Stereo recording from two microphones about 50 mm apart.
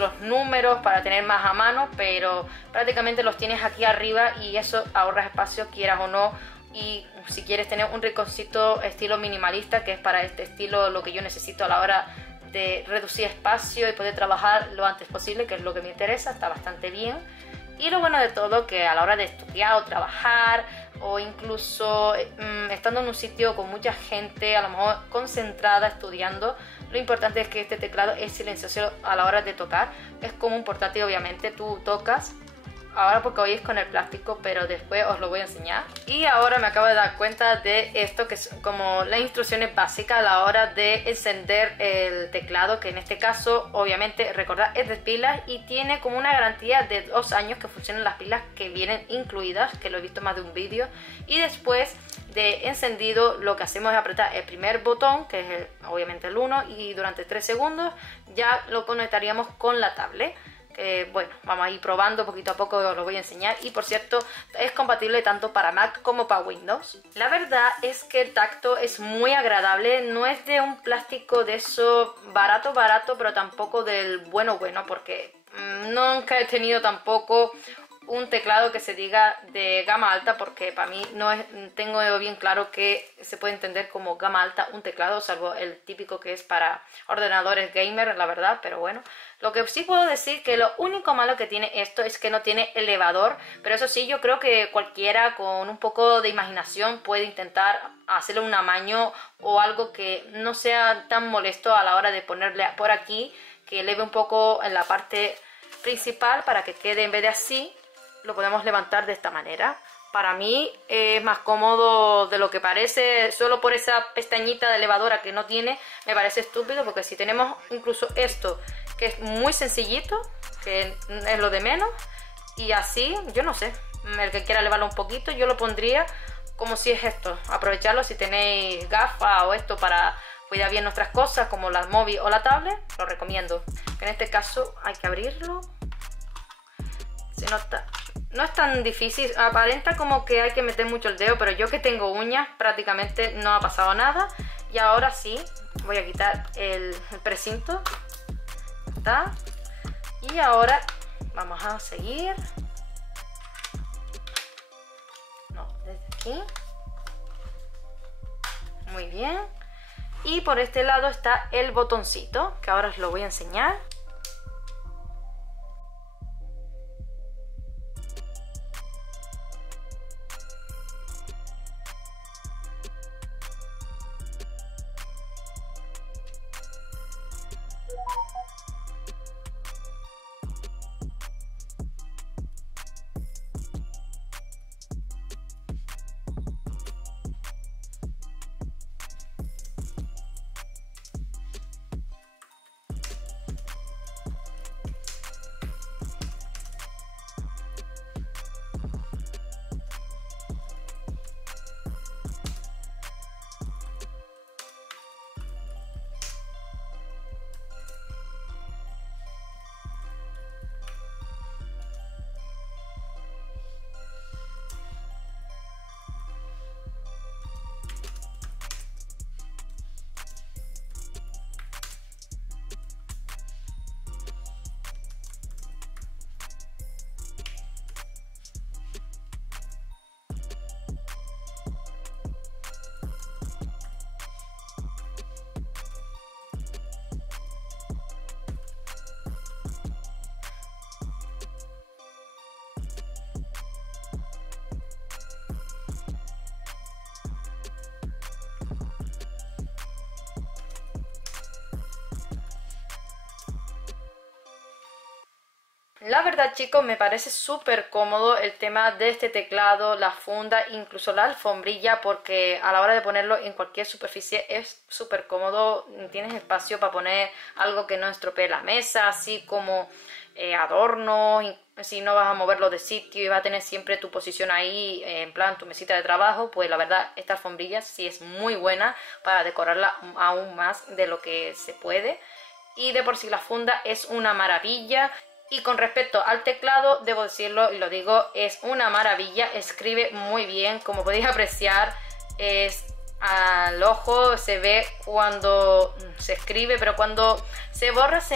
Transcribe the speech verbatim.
los números para tener más a mano, pero prácticamente los tienes aquí arriba y eso ahorra espacio, quieras o no. Y si quieres tener un rinconcito estilo minimalista, que es para este estilo lo que yo necesito a la hora de reducir espacio y poder trabajar lo antes posible, que es lo que me interesa, está bastante bien. Y lo bueno de todo, que a la hora de estudiar o trabajar, o incluso mmm, estando en un sitio con mucha gente, a lo mejor concentrada estudiando, lo importante es que este teclado es silencioso a la hora de tocar. Es como un portátil, obviamente, tú tocas. Ahora porque hoy es con el plástico, pero después os lo voy a enseñar. Y ahora me acabo de dar cuenta de esto, que es como las instrucciones básicas a la hora de encender el teclado, que en este caso, obviamente, recordad, es de pilas y tiene como una garantía de dos años que funcionan las pilas que vienen incluidas, que lo he visto más de un vídeo. Y después de encendido, lo que hacemos es apretar el primer botón, que es el, obviamente el uno, y durante tres segundos ya lo conectaríamos con la tablet. Que bueno, vamos a ir probando poquito a poco, os lo voy a enseñar. Y por cierto, es compatible tanto para Mac como para Windows. La verdad es que el tacto es muy agradable, no es de un plástico de eso barato barato, pero tampoco del bueno bueno, porque mmm, nunca he tenido tampoco un teclado que se diga de gama alta, porque para mí no es, tengo bien claro que se puede entender como gama alta un teclado, salvo el típico que es para ordenadores gamer, la verdad, pero bueno. Lo que sí puedo decir que lo único malo que tiene esto es que no tiene elevador, pero eso sí, yo creo que cualquiera con un poco de imaginación puede intentar hacerle un amaño o algo que no sea tan molesto a la hora de ponerle por aquí, que eleve un poco en la parte principal para que quede, en vez de así, lo podemos levantar de esta manera. Para mí es más cómodo de lo que parece, solo por esa pestañita de elevadora que no tiene, me parece estúpido, porque si tenemos incluso esto, que es muy sencillito, que es lo de menos, y así, yo no sé, el que quiera elevarlo un poquito, yo lo pondría como si es esto, aprovecharlo si tenéis gafas o esto para cuidar bien nuestras cosas, como la móvil o la tablet, lo recomiendo. En este caso hay que abrirlo, se nota. No es tan difícil, aparenta como que hay que meter mucho el dedo, pero yo que tengo uñas prácticamente no ha pasado nada. Y ahora sí, voy a quitar el, el precinto. Está. Y ahora vamos a seguir. No, desde aquí. Muy bien. Y por este lado está el botoncito, que ahora os lo voy a enseñar. La verdad, chicos, me parece súper cómodo el tema de este teclado, la funda, incluso la alfombrilla, porque a la hora de ponerlo en cualquier superficie es súper cómodo. Tienes espacio para poner algo que no estropee la mesa, así como eh, adornos, si no vas a moverlo de sitio y vas a tener siempre tu posición ahí, eh, en plan tu mesita de trabajo, pues la verdad esta alfombrilla sí es muy buena para decorarla aún más de lo que se puede. Y de por sí la funda es una maravilla. Y con respecto al teclado, debo decirlo y lo digo, es una maravilla, escribe muy bien, como podéis apreciar, es al ojo, se ve cuando se escribe, pero cuando se borra se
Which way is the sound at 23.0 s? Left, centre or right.
Left.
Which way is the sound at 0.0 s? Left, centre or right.
Left.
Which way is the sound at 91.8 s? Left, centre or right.
Left.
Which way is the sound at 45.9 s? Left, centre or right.
Left.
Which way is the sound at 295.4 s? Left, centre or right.
Left.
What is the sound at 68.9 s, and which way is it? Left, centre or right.
A woman's voice, left.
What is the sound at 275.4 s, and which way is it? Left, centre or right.
A woman's voice, left.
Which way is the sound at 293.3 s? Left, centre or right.
Centre.